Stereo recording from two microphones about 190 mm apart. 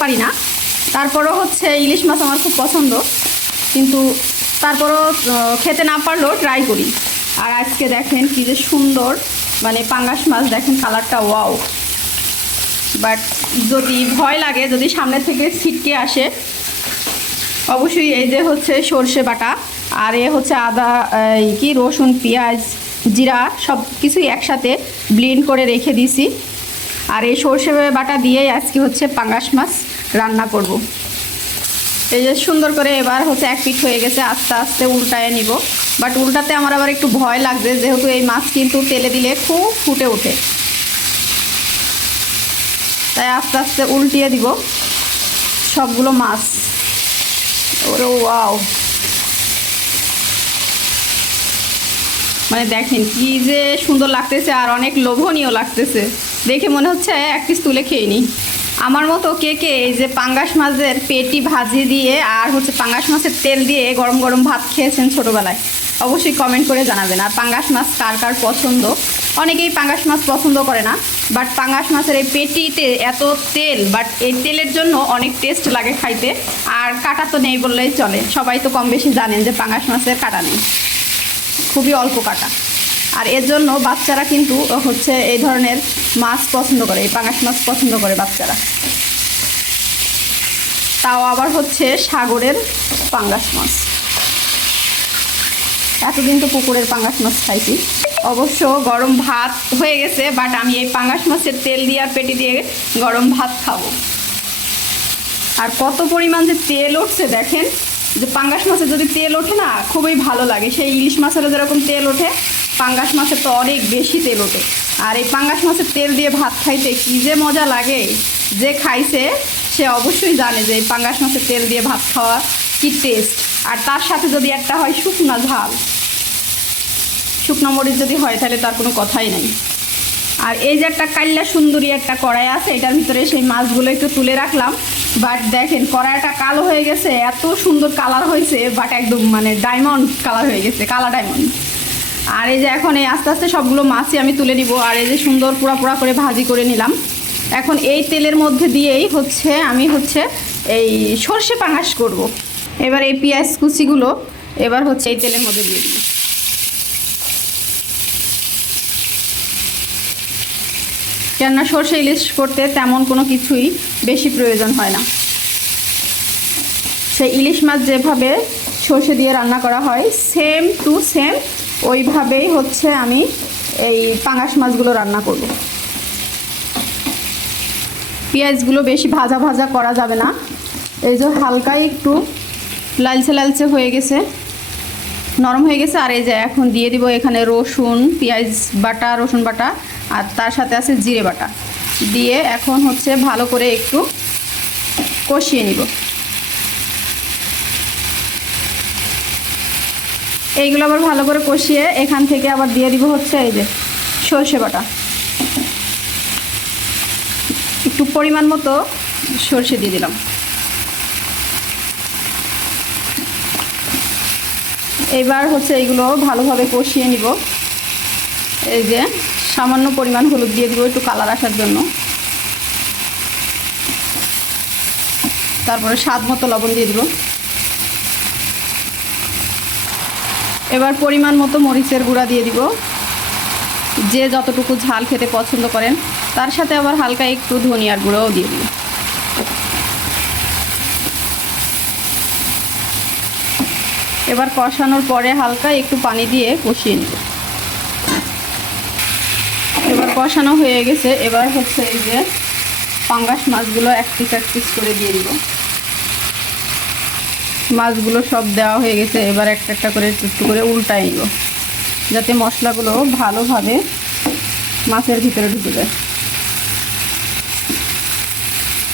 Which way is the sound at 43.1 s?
5° right (ahead or behind).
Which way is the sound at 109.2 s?
20° left (ahead or behind).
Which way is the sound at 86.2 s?
5° right (ahead or behind).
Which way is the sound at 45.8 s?
10° right (ahead or behind).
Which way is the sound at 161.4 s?
Centre (ahead or behind).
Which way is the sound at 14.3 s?
5° left (ahead or behind).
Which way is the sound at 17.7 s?
5° left (ahead or behind).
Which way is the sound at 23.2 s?
5° right (ahead or behind).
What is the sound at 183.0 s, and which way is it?
A woman's voice, centre (ahead or behind).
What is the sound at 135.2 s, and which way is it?
Sizzle, 20° left (ahead or behind).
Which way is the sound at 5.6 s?
5° right (ahead or behind).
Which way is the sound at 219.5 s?
Centre (ahead or behind).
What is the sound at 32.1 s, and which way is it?
Sizzle, 5° left (ahead or behind).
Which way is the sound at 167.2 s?
10° right (ahead or behind).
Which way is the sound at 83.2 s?
10° right (ahead or behind).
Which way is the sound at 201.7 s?
Centre (ahead or behind).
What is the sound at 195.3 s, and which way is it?
A woman's voice, centre (ahead or behind).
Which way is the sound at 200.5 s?
5° right (ahead or behind).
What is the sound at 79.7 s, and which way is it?
Stir, 10° right (ahead or behind).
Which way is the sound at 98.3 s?
10° right (ahead or behind).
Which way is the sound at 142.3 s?
10° left (ahead or behind).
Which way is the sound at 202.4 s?
10° right (ahead or behind).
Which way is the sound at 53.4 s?
5° left (ahead or behind).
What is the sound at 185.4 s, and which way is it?
A woman's voice, 5° left (ahead or behind).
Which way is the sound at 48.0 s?
10° right (ahead or behind).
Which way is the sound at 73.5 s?
Centre (ahead or behind).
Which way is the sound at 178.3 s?
Centre (ahead or behind).